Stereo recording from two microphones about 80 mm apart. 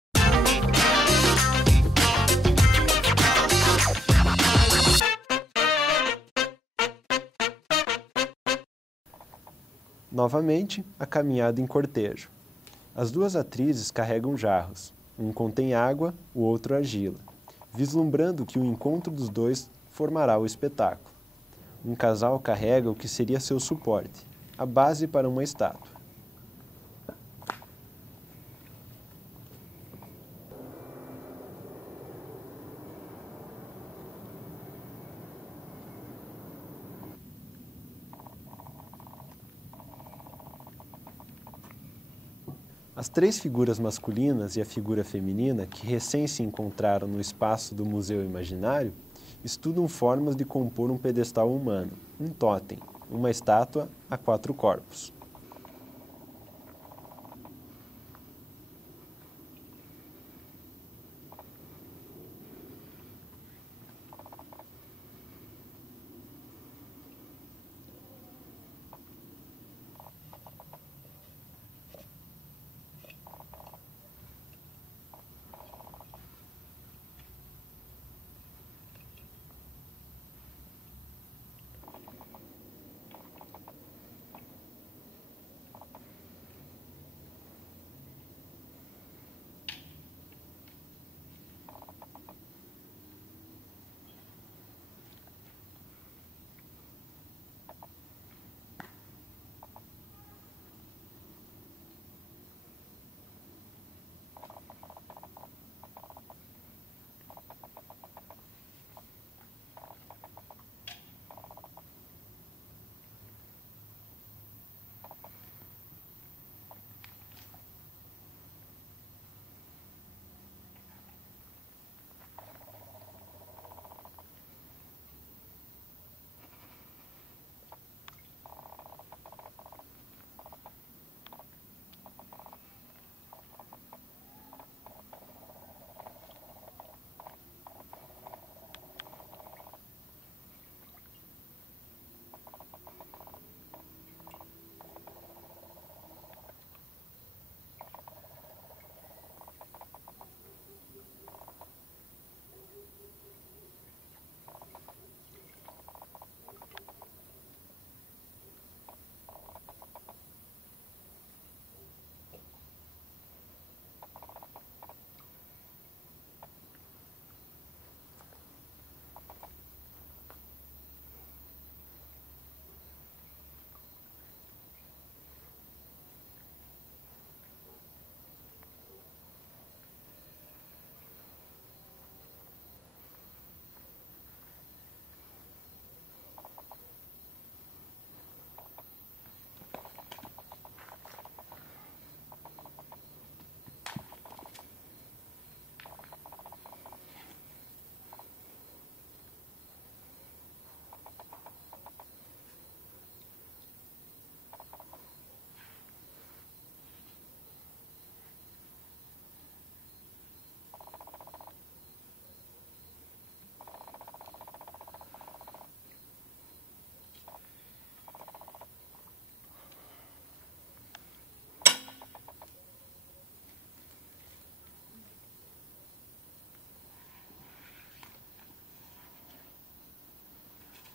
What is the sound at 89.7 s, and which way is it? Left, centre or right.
Tick-tock, left.